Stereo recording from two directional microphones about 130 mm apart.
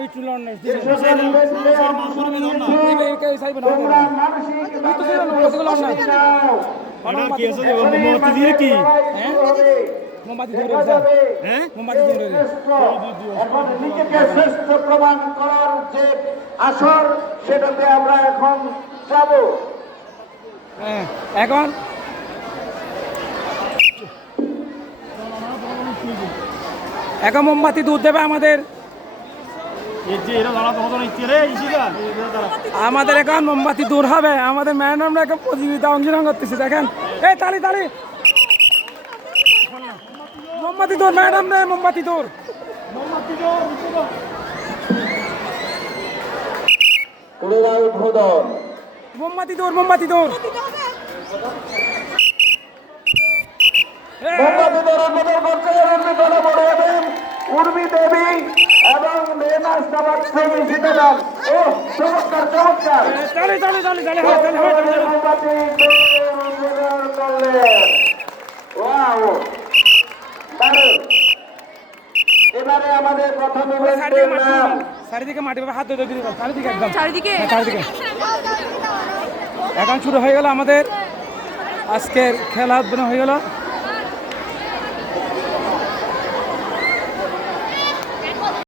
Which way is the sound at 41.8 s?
5° right (ahead or behind).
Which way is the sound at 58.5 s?
5° right (ahead or behind).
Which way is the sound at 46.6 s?
10° right (ahead or behind).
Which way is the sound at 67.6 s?
15° left (ahead or behind).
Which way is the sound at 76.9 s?
15° right (ahead or behind).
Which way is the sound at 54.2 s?
10° right (ahead or behind).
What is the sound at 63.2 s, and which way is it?
A man's voice, 25° right (ahead or behind).